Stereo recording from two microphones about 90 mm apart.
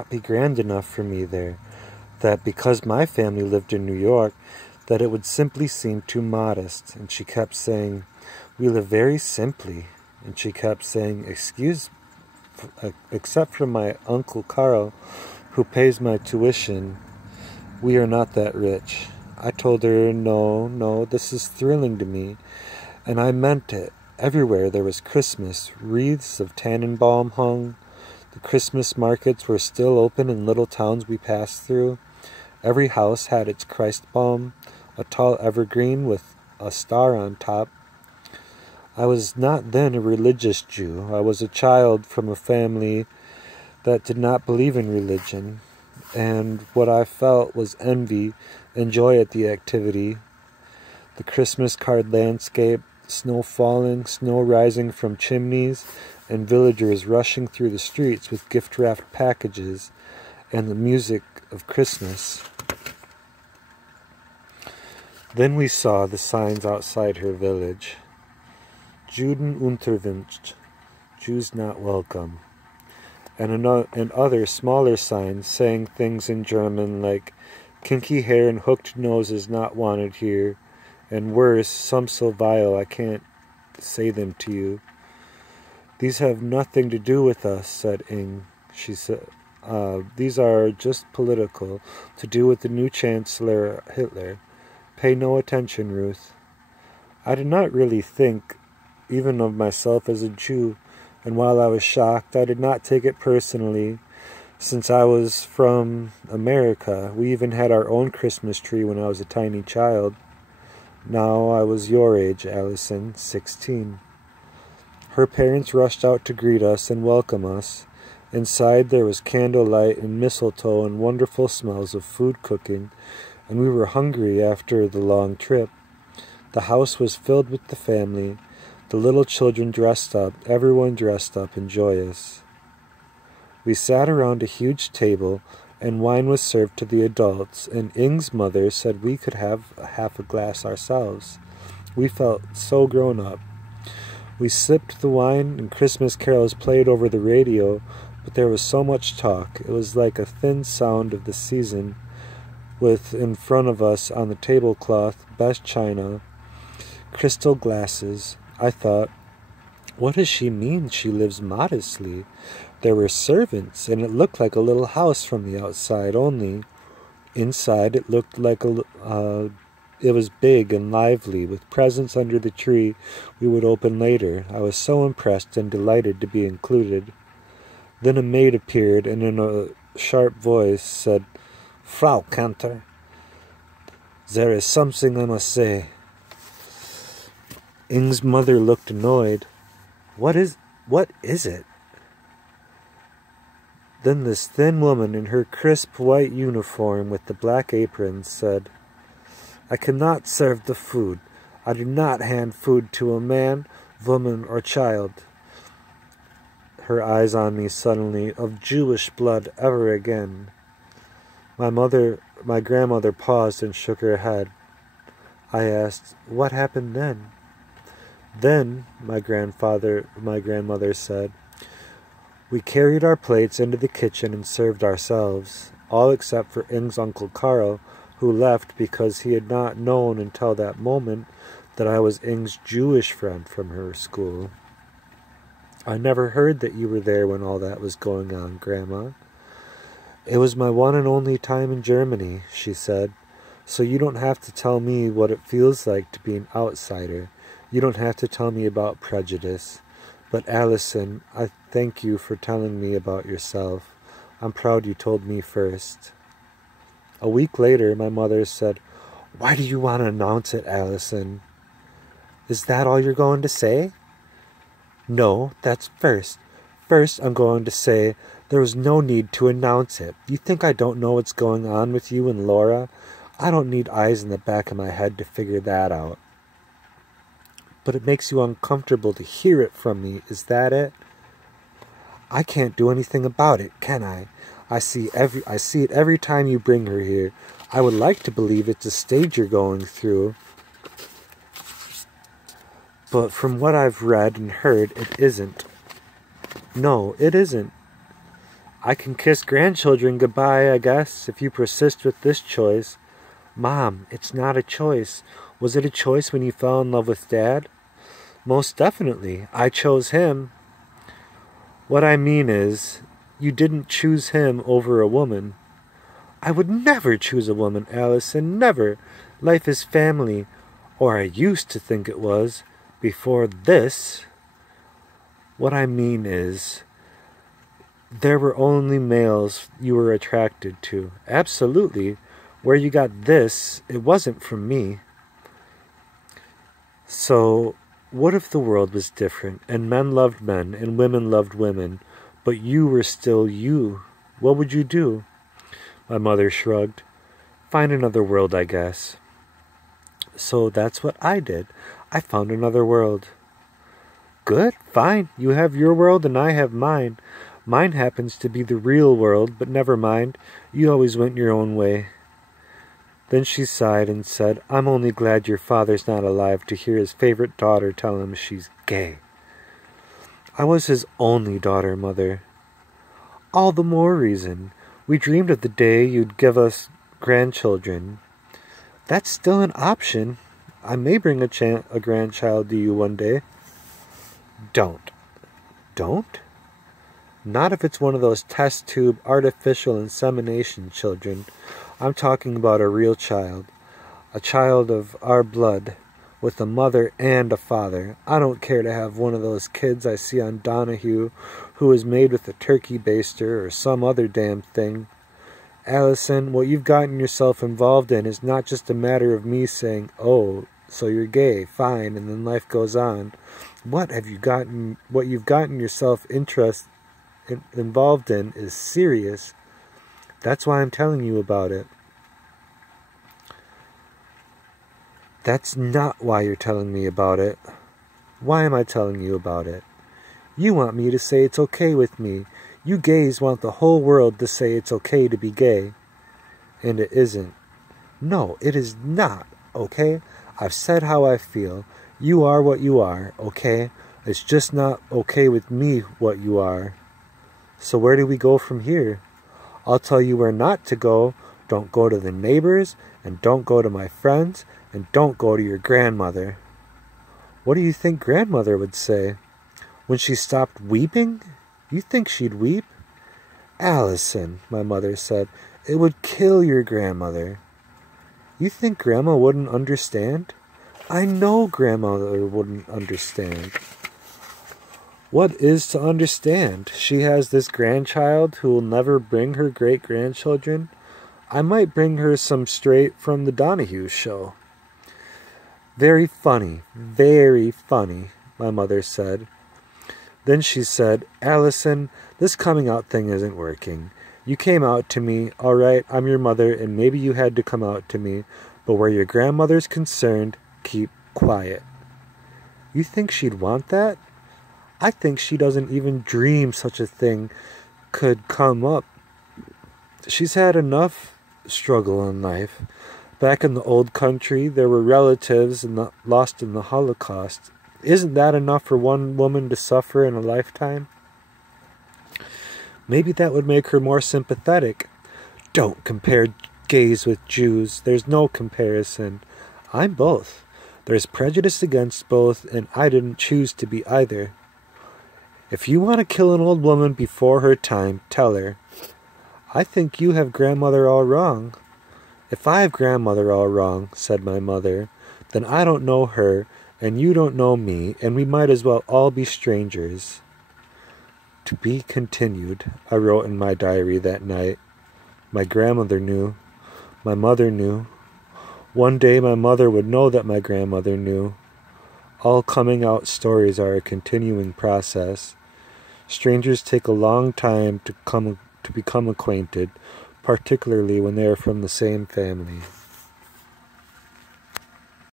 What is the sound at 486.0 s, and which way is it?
Speech, 50° right (ahead or behind).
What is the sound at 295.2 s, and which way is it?
Speech, 25° right (ahead or behind).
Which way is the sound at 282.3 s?
45° right (ahead or behind).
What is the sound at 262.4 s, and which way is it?
Speech, 50° right (ahead or behind).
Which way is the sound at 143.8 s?
65° right (ahead or behind).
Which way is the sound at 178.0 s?
90° right.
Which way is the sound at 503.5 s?
50° right (ahead or behind).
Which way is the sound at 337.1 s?
25° right (ahead or behind).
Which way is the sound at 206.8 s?
35° right (ahead or behind).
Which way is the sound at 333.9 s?
15° right (ahead or behind).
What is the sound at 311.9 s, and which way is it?
Speech, 15° right (ahead or behind).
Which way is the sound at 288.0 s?
50° right (ahead or behind).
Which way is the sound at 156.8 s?
80° right.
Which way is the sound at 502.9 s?
45° right (ahead or behind).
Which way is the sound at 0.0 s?
40° right (ahead or behind).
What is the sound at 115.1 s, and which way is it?
Speech, 50° right (ahead or behind).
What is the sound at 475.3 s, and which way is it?
Speech, 85° right.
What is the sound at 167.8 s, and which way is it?
Speech, 85° right.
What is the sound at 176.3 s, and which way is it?
Speech, 80° right.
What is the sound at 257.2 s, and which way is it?
Speech, 50° right (ahead or behind).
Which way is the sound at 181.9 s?
90° right.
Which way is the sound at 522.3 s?
60° right (ahead or behind).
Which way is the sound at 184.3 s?
90° right.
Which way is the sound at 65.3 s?
10° right (ahead or behind).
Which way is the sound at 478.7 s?
45° right (ahead or behind).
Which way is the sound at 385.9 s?
30° right (ahead or behind).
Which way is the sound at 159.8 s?
90° right.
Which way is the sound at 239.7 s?
45° right (ahead or behind).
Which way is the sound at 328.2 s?
10° right (ahead or behind).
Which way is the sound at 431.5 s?
30° right (ahead or behind).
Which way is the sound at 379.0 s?
25° right (ahead or behind).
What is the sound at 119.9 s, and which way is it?
Speech, 55° right (ahead or behind).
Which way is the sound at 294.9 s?
50° right (ahead or behind).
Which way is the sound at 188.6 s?
50° right (ahead or behind).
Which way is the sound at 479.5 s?
55° right (ahead or behind).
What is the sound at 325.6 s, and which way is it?
Speech, 15° right (ahead or behind).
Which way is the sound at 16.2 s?
45° right (ahead or behind).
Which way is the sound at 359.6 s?
20° right (ahead or behind).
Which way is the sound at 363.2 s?
20° right (ahead or behind).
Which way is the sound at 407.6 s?
25° right (ahead or behind).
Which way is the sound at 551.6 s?
50° right (ahead or behind).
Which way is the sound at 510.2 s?
50° right (ahead or behind).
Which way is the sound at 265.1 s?
50° right (ahead or behind).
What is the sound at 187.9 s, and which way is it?
Speech, 90° right.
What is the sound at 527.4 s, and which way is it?
Speech, 70° right (ahead or behind).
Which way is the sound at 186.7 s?
60° right (ahead or behind).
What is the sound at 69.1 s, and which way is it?
Speech, 45° right (ahead or behind).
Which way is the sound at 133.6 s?
65° right (ahead or behind).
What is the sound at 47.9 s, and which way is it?
Speech, 50° right (ahead or behind).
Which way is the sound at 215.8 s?
35° right (ahead or behind).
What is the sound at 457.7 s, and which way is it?
Speech, 35° right (ahead or behind).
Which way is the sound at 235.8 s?
40° right (ahead or behind).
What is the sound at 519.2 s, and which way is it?
Speech, 40° right (ahead or behind).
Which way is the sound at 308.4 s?
5° right (ahead or behind).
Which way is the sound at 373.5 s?
25° right (ahead or behind).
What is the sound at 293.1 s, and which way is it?
Speech, 50° right (ahead or behind).